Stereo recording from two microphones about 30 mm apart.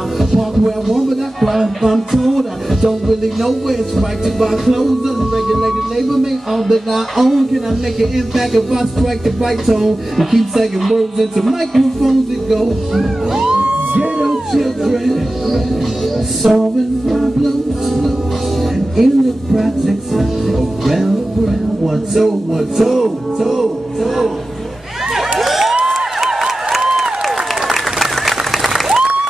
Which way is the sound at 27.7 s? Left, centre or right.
Centre.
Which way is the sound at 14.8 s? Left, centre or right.
Centre.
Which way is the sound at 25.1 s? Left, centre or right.
Centre.